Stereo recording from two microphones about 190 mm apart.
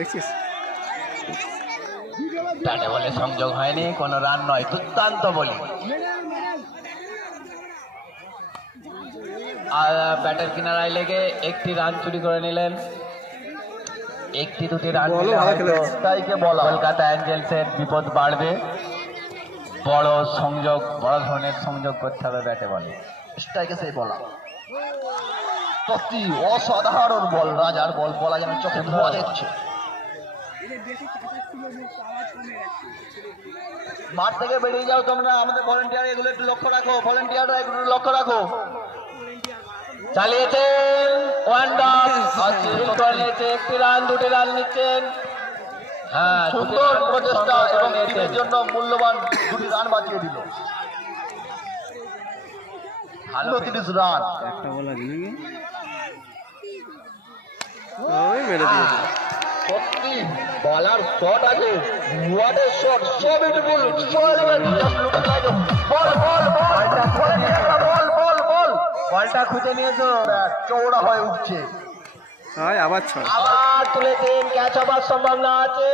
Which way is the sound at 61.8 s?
50° left (ahead or behind).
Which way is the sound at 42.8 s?
5° left (ahead or behind).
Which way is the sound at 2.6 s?
Centre (ahead or behind).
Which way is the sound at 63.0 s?
70° left (ahead or behind).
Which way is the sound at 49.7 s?
10° right (ahead or behind).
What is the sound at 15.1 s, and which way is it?
Speech, 10° left (ahead or behind).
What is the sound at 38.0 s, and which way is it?
A man's voice, centre (ahead or behind).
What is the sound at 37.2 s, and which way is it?
A man's voice, 20° left (ahead or behind).